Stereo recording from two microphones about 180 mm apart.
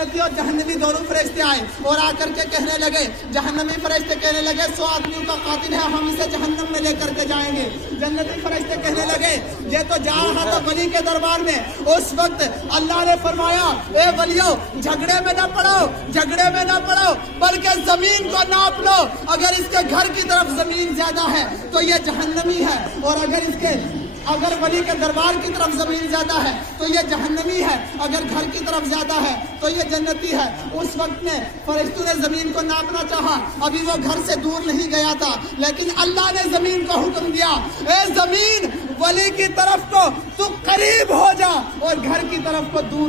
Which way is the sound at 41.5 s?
55° right (ahead or behind).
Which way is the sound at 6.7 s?
35° right (ahead or behind).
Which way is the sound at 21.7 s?
35° right (ahead or behind).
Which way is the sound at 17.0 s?
30° right (ahead or behind).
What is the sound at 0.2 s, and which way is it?
A man's voice, 45° right (ahead or behind).